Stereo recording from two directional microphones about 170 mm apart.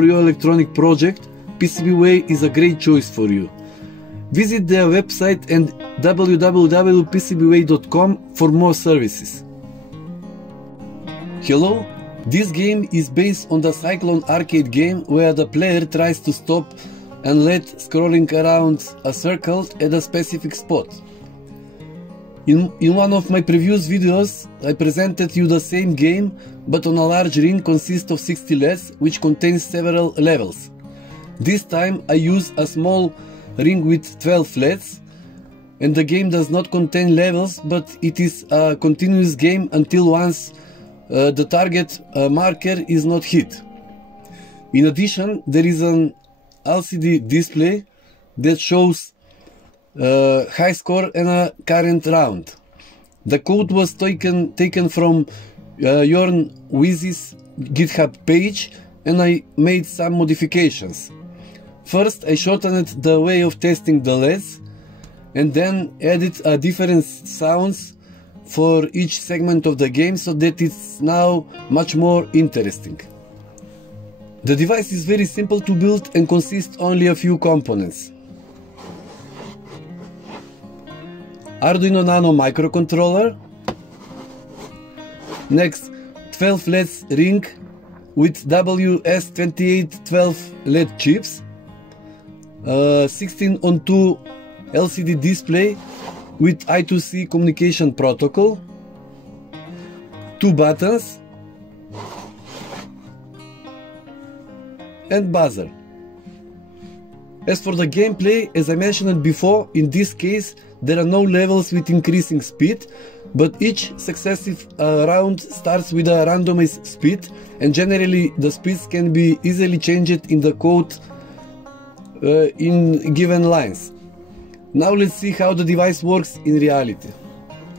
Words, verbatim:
For your electronic project, PCBWay is a great choice for you. Visit their website and w w w dot p c b way dot com for more services. Hello, this game is based on the Cyclone arcade game where the player tries to stop and let scrolling around a circle at a specific spot. In, in one of my previous videos I presented you the same game but on a large ring consists of sixty L E Ds which contains several levels. This time I use a small ring with twelve L E Ds and the game does not contain levels, but it is a continuous game until once uh, the target uh, marker is not hit. In addition, there is an L C D display that shows uh, high score and a current round. The code was taken, taken from uh, Jorn Wizzy's GitHub page and I made some modifications. First, I shortened the way of testing the L E Ds and then added uh, different sounds for each segment of the game so that it's now much more interesting. The device is very simple to build and consists only a few components. Arduino Nano microcontroller, next twelve L E Ds ring with W S twenty-eight twelve L E D chips, uh, sixteen on two L C D display with I two C communication protocol, two buttons and buzzer. As for the gameplay, as I mentioned before, in this case there are no levels with increasing speed, but each successive uh, round starts with a randomized speed and generally the speeds can be easily changed in the code uh, in given lines. Now let's see how the device works in reality.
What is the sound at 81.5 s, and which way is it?
Speech, 50° left (ahead or behind).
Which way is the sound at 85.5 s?
55° left (ahead or behind).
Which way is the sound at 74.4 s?
60° left (ahead or behind).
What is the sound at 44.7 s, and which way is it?
Speech, 60° left (ahead or behind).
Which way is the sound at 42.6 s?
60° left (ahead or behind).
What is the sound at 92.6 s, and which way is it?
Speech, 55° left (ahead or behind).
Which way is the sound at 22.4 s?
55° left (ahead or behind).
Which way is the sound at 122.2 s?
55° left (ahead or behind).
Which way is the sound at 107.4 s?
55° left (ahead or behind).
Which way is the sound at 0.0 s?
65° left (ahead or behind).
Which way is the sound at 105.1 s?
60° left (ahead or behind).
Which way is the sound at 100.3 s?
65° left (ahead or behind).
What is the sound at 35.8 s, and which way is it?
Speech, 60° left (ahead or behind).